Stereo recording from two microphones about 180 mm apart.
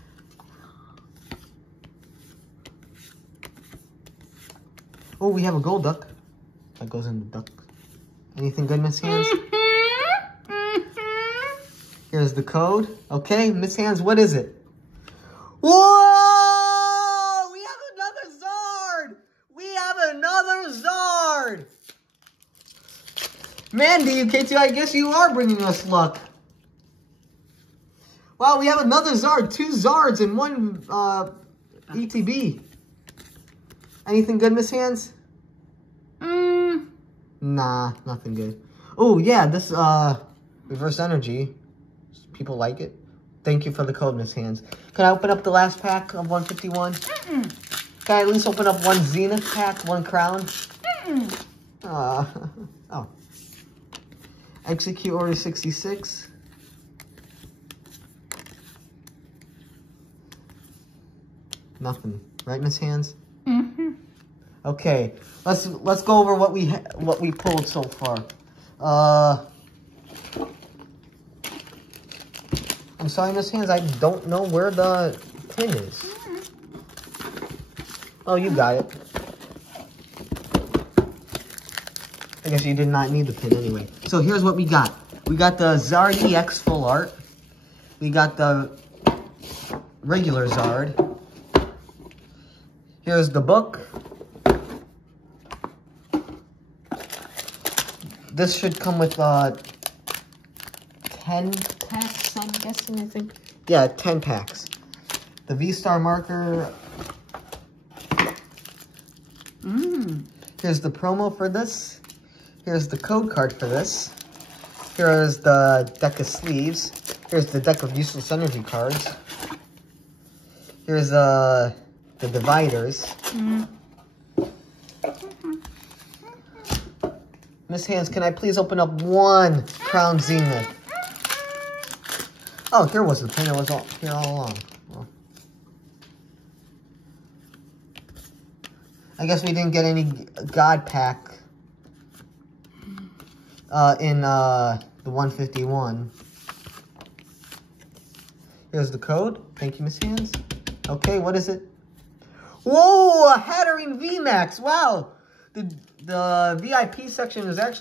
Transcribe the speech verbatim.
Oh, we have a gold duck. That goes in the duck. Anything good, Miss Hands? Mm-hmm. Mm-hmm. Here's the code. Okay, Miss Hands, what is it? Whoa! We have another Zard! We have another Zard! Man, D U K two, I guess you are bringing us luck. Wow, we have another Zard. Two Zards in one uh, E T B. Anything good, Miss Hands? Mm. Nah, nothing good. Oh, yeah, this uh, reverse energy. People like it. Thank you for the code, Miss Hands. Can I open up the last pack of one fifty-one? Mm-mm. Can I at least open up one Zenith pack, one Crown? Mm-mm. Uh, oh. Execute Order sixty-six. Nothing. Right, Miss Hands? Mm-hmm. Okay, let's let's go over what we ha what we pulled so far. Uh, I'm sorry, Miss Hands, I don't know where the pin is. Oh, you got it. I guess you did not need the pin anyway. So here's what we got. We got the Zard E X full art. We got the regular Zard. Here's the book. This should come with uh, ten packs, I'm guessing, I think. Yeah, ten packs. The V-Star marker. Mm. Here's the promo for this. Here's the code card for this. Here's the deck of sleeves. Here's the deck of useless energy cards. Here's uh, the dividers. Mm. Miss Hands, can I please open up one Crown Zenith? Oh, here was the pin. It was all here all along. Well, I guess we didn't get any God pack uh, in uh, the one fifty-one. Here's the code. Thank you, Miss Hands. Okay, what is it? Whoa, a Hatterene V MAX. Wow. The, the V I P section is actually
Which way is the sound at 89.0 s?
55° left (ahead or behind).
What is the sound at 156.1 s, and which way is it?
Speech, 10° left (ahead or behind).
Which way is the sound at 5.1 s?
10° left (ahead or behind).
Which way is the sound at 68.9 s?
15° left (ahead or behind).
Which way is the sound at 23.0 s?
45° left (ahead or behind).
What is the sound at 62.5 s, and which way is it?
Speech, 15° left (ahead or behind).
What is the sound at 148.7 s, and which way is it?
Speech, 10° left (ahead or behind).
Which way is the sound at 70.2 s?
55° left (ahead or behind).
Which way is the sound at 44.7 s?
5° left (ahead or behind).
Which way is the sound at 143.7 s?
20° left (ahead or behind).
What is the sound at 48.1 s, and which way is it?
Speech, 15° left (ahead or behind).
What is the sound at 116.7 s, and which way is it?
Crumpling, centre (ahead or behind).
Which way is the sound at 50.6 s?
Centre (ahead or behind).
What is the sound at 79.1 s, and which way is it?
Horse, centre (ahead or behind).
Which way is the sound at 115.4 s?
15° left (ahead or behind).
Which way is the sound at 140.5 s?
15° left (ahead or behind).